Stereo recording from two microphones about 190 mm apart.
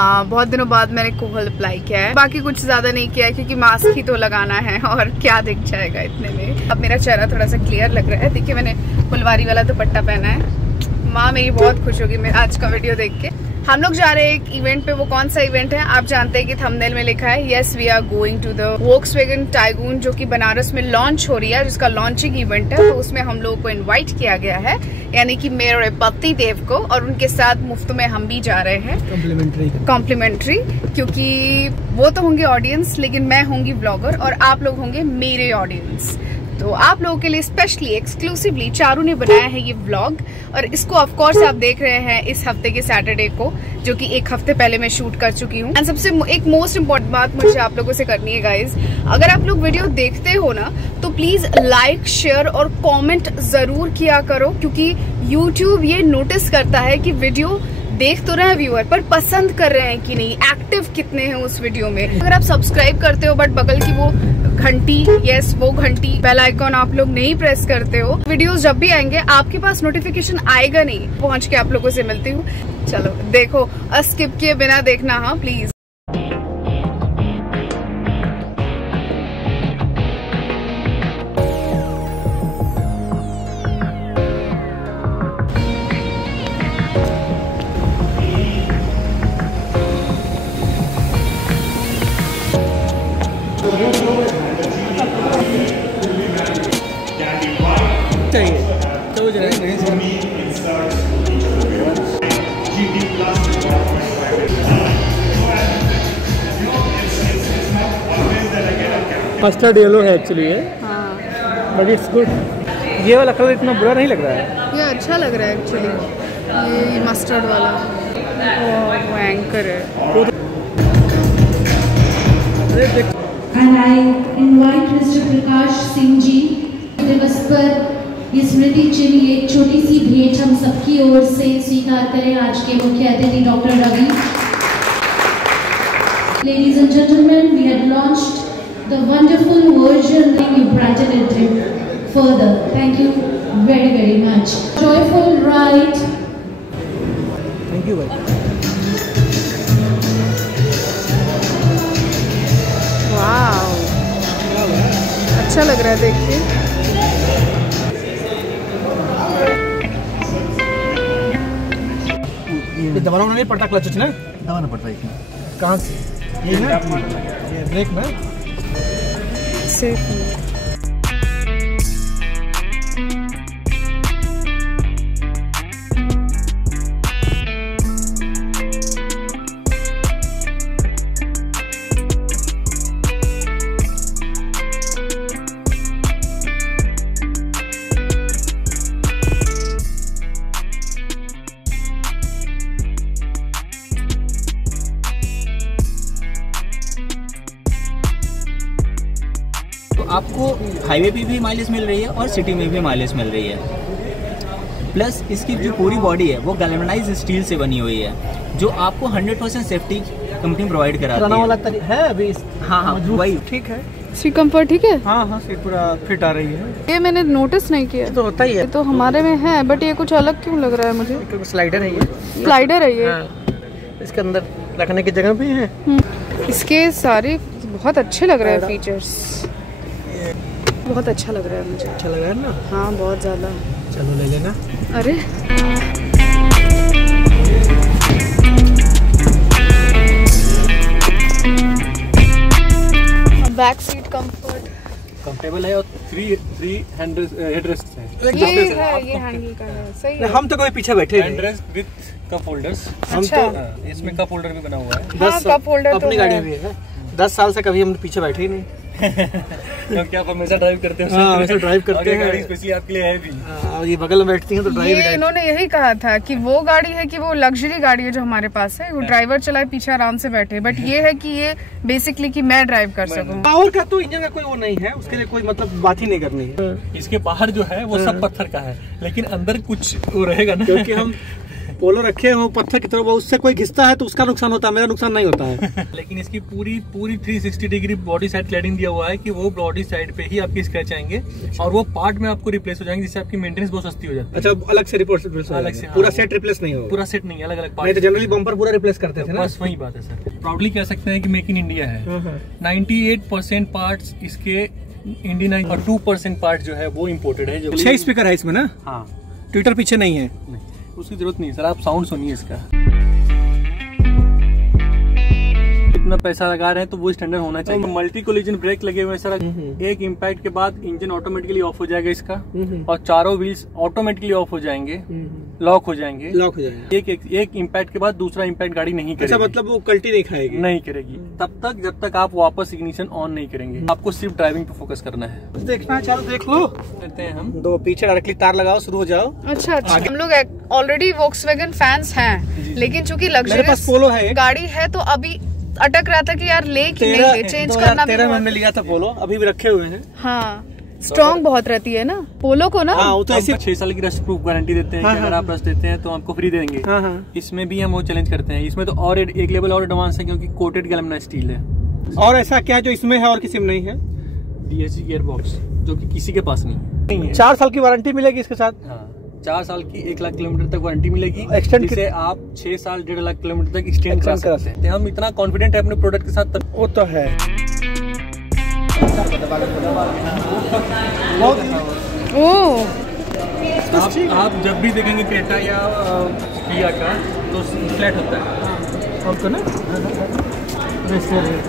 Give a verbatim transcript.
आ, बहुत दिनों बाद मैंने कोहल अप्लाई किया है, बाकी कुछ ज्यादा नहीं किया है क्योंकि मास्क ही तो लगाना है और क्या दिख जाएगा इतने में। अब मेरा चेहरा थोड़ा सा क्लियर लग रहा है। देखिए मैंने फुलवारी वाला दुपट्टा पहना है। माँ मेरी बहुत खुश होगी मैं आज का वीडियो देख के। हम लोग जा रहे हैं एक इवेंट पे। वो कौन सा इवेंट है आप जानते हैं कि थंबनेल में लिखा है, yes we are going to the Volkswagen tycoon जो कि बनारस में लॉन्च हो रही है, जिसका लॉन्चिंग इवेंट है। तो उसमें हम लोगों को इनवाइट किया गया है, यानी कि मेरे पति देव को, और उनके साथ मुफ्त में हम भी जा रहे हैं कॉम्प्लीमेंट्री कॉम्प्लीमेंट्री क्योंकि वो तो होंगे ऑडियंस लेकिन मैं होंगी ब्लॉगर और आप लोग होंगे मेरे ऑडियंस। तो आप लोगों के लिए स्पेशली एक्सक्लूसिवली चारू ने बनाया है ये व्लॉग, और इसको ऑफ कोर्स आप देख रहे हैं इस हफ्ते के सैटरडे को, जो कि एक हफ्ते पहले मैं शूट कर चुकी हूँ। एंड सबसे एक मोस्ट इम्पोर्टेंट बात मुझे आप लोगों से करनी है गाइज, अगर आप लोग वीडियो देखते हो ना तो प्लीज लाइक शेयर और कमेंट जरूर किया करो, क्योंकि यूट्यूब ये नोटिस करता है कि वीडियो देख तो रहे हैं व्यूअर पर पसंद कर रहे हैं कि नहीं, एक्टिव कितने हैं उस वीडियो में। अगर आप सब्सक्राइब करते हो बट बगल की वो घंटी, यस वो घंटी बेल आइकॉन आप लोग नहीं प्रेस करते हो, वीडियोस जब भी आएंगे आपके पास नोटिफिकेशन आएगा नहीं। पहुंच के आप लोगों से मिलती हूँ। चलो देखो, स्किप किए बिना देखना हाँ प्लीज। मस्टर्ड येलो है एक्चुअली ये, बट इट्स गुड। ये वाला कलर इतना बुरा नहीं लग रहा है, ये अच्छा लग रहा है एक्चुअली। ये मस्टर्ड वाला वो एंकर है। And I invite mister Prakash Singh ji, दिवस पर ये स्मृति चिन्ह एक छोटी सी भेंट हम सबकी ओर से स्वीकार करें आज के मुख्य अतिथि doctor Ravi. Ladies and gentlemen, we had launched the wonderful version that you brightened it further. Thank you very very much. Joyful ride. Thank you. Wow. अच्छा लग रहा है देख के। ये दबाना नहीं पड़ता क्लच ना? दबाना पड़ता है इसमें। कहाँ से? ये ना? ये ब्रेक ना? सेफ। आपको हाईवे पे भी माइलेज मिल रही है और सिटी में भी माइलेज मिल रही है। प्लस इसकी जो पूरी बॉडी है वो गैल्वेनाइज्ड स्टील से बनी हुई है, जो आपको hundred percent safety company provide कराती है। वाला है अभी हाँ हाँ वही ठीक है। सीट कंफर्ट ठीक है? हाँ हाँ सीट पूरा फिट आ रही है। ये मैंने नोटिस नहीं किया। तो होता ही है, तो हमारे में है, बट ये कुछ अलग क्यों लग रहा है मुझे? क्योंकि स्लाइडर है ये। स्लाइडर है ये हाँ। इसके अंदर रखने की जगह भी है। इसके सारे बहुत अच्छे लग रहे हैं फीचर्स, बहुत अच्छा लग रहा है मुझे। अच्छा लग रहा है ना? हाँ बहुत ज़्यादा। चलो ले लेना। अरे बैक सीट कंफर्ट कंफर्टेबल है और थ्री थ्री हेडरेस्ट है। ये है, ये हैंडल का है, सही है। हम तो कभी पीछे बैठे हैं। Headrest with cup holders. हम तो इसमें कप होल्डर भी बना हुआ है। हाँ, कप होल्डर अपनी गाड़ी में भी है। दस साल से कभी हम पीछे बैठे ही नहीं। क्योंकि आप हमेशा ड्राइव करते हैं। हाँ, हमेशा ड्राइव करते हैं। गाड़ी स्पेशली आपके लिए है भी। हाँ, ये बगल में बैठती हैं तो ड्राइव भी। इन्होंने यही कहा था कि वो गाड़ी है कि वो लग्जरी गाड़ी है जो हमारे पास है, वो ड्राइवर चलाए पीछे आराम से बैठे, बट ये है कि ये बेसिकली कि मैं ड्राइव कर सकूं। पावर का तो इंजन का कोई वो नहीं है, उसके लिए कोई मतलब बात ही नहीं करनी है। इसके बाहर जो है वो सब पत्थर का है, लेकिन अंदर कुछ वो रहेगा ना, क्योंकि हम पोलो रखे हो पत्थर की तरफ, उससे कोई घिसता है तो उसका नुकसान होता है, मेरा नुकसान नहीं होता है। लेकिन इसकी पूरी पूरी three sixty degree body side cladding दिया हुआ है कि वो बॉडी साइड पे ही आपकी स्क्रैच आएंगे और वो पार्ट में आपको रिप्लेस हो जाएंगे, जिससे आपकी मेंटेनेंस बहुत सस्ती हो जाती है। अच्छा, अलग से रिपोर्ट अलग से पूरा सेट रिप्लेस नहीं होगा? पूरा सेट नहीं, अलग अलग पार्ट। जनरली बम्पर पूरा रिप्लेस करते थे ना। बस वही बात है सर। प्राउडली कह सकते हैं कि मेक इन इंडिया है। नाइन्टी एट परसेंट पार्ट इसके इंडियन और टू परसेंट पार्ट जो है वो इम्पोर्टेड है। जो छह स्पीकर है इसमें ना? हाँ, ट्विटर पीछे नहीं है, नहीं उसकी जरूरत नहीं है सर। आप साउंड सुनिए इसका। इतना पैसा लगा रहे हैं तो वो स्टैंडर्ड होना चाहिए। मल्टी कोलिजन ब्रेक लगे हुए हैं सर। एक इम्पैक्ट के बाद इंजन ऑटोमेटिकली ऑफ हो जाएगा इसका, और चारों व्हील्स ऑटोमेटिकली ऑफ हो जाएंगे, लॉक हो जाएंगे लॉक हो जाएंगे एक एक, एक इम्पैक्ट के बाद दूसरा इम्पैक्ट गाड़ी नहीं करेगी। अच्छा, मतलब वो कल्टी नहीं खाएगी? नहीं करेगी तब तक जब तक आप वापस इग्निशन ऑन नहीं करेंगे। आपको सिर्फ ड्राइविंग पे फोकस करना है। देखना है, चलो देख लो। करते हैं हम दो पीछे डायरेक्टली तार लगाओ, शुरू हो जाओ। अच्छा अच्छा, हम लोग ऑलरेडी वोक्सवैगन फैंस हैं, लेकिन चूंकि लग्जरियस पोलो है गाड़ी है तो अभी अटक रहा था कि यार ले कि नहीं ले, चेंज करना। तेरह में हमने लिया था पोलो, अभी भी रखे हुए हैं। हाँ, स्ट्रॉन्ग बहुत रहती है ना पोलो को ना। हाँ, वो तो ऐसी छह साल की रस्ट प्रूफ गारंटी देते हैं। हाँ, अगर आप रस्ट देते हैं तो आपको फ्री देंगे। हाँ, हाँ। इसमें भी हम वो चैलेंज करते हैं। इसमें तो और एक लेवल और एडवांस है, क्योंकि कोटेड गैल्वेनाइज्ड स्टील है। और ऐसा क्या है जो इसमें है और किसी में नहीं है? डीएसजी गियर बॉक्स, जो कि किसी के पास नहीं है। चार साल की वारंटी मिलेगी इसके साथ। हाँ, चार साल की एक लाख किलोमीटर तक वारंटी मिलेगी, एक्सटेंड जिसे आप छह साल डेढ़ लाख किलोमीटर तक एक्सटेंड कर सकते हैं। हम इतना कॉन्फिडेंट है अपने प्रोडक्ट के साथ। वो तो है। ओ, आप, आप जब भी देखेंगे क्रेटा या किया का तो फ्लैट होता है आपको ना।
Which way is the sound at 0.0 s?
15° left (ahead or behind).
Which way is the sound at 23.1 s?
5° left (ahead or behind).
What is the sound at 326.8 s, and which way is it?
Speech, 10° left (ahead or behind).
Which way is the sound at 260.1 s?
60° right (ahead or behind).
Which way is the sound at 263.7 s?
10° right (ahead or behind).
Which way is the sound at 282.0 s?
55° right (ahead or behind).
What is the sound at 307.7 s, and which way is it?
Speech, 65° right (ahead or behind).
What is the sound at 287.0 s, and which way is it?
Speech, 5° right (ahead or behind).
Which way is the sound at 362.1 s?
35° right (ahead or behind).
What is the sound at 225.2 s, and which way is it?
Speech, 5° left (ahead or behind).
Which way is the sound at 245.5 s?
15° right (ahead or behind).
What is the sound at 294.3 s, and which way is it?
A man's voice, 55° right (ahead or behind).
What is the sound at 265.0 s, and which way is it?
Speech, 25° left (ahead or behind).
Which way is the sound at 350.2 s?
10° left (ahead or behind).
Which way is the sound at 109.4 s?
25° right (ahead or behind).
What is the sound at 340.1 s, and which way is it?
Speech, 5° left (ahead or behind).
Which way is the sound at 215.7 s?
10° left (ahead or behind).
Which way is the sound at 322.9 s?
10° left (ahead or behind).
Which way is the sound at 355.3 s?
15° left (ahead or behind).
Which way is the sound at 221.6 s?
5° right (ahead or behind).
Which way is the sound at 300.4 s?
25° left (ahead or behind).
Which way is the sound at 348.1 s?
60° right (ahead or behind).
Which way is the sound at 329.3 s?
60° right (ahead or behind).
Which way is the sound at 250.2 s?
10° left (ahead or behind).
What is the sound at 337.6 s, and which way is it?
Speech, 45° left (ahead or behind).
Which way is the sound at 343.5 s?
50° right (ahead or behind).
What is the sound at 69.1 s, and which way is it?
Speech, 10° left (ahead or behind).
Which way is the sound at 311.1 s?
5° right (ahead or behind).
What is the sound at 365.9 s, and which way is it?
Speech, 15° left (ahead or behind).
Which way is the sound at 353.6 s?
15° left (ahead or behind).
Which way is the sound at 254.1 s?
60° right (ahead or behind).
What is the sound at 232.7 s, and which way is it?
Speech, 5° right (ahead or behind).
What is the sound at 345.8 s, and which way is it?
Speech, 5° left (ahead or behind).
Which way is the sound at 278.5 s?
15° right (ahead or behind).